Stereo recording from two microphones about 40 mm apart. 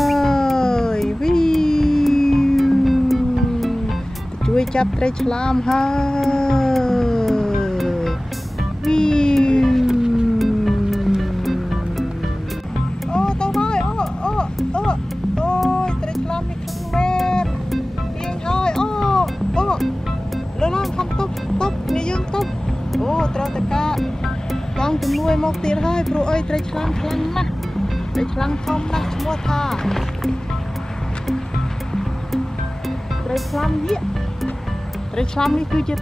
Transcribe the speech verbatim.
วิวช่วยจับไตรฉลามให้วิวโอ้ตัวให้โอ้โอ้โอ้โอ้ไตรฉลามมีทั้งเม็ดเพียงให้โอ้โอ้แล้วนั่งทำตุ๊บตุ๊บนี่ยังตุ๊บโอ้ตราตะกะกองจำนวนมกตีให้พระเอ้ยไตรฉลามพลังนะไตรฉลามทอมนะชั่วท่าไตรฉลามเยอะไตรฉลามนี่คือจะ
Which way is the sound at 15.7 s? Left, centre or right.
Left.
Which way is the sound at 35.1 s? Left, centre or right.
Centre.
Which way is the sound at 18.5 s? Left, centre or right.
Centre.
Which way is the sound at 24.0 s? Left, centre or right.
Centre.